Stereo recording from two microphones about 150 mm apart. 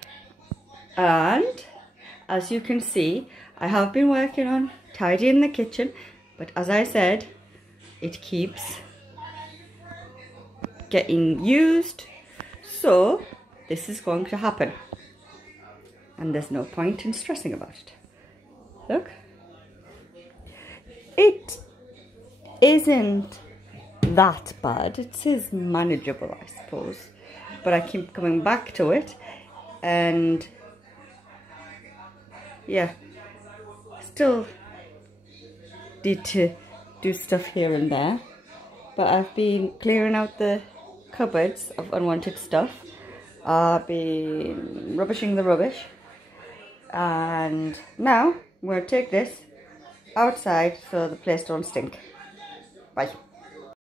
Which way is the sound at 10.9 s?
Centre (ahead or behind).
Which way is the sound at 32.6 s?
10° left (ahead or behind).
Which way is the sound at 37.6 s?
30° left (ahead or behind).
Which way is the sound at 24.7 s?
40° left (ahead or behind).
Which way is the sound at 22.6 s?
25° left (ahead or behind).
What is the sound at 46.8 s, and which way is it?
Speech, 15° left (ahead or behind).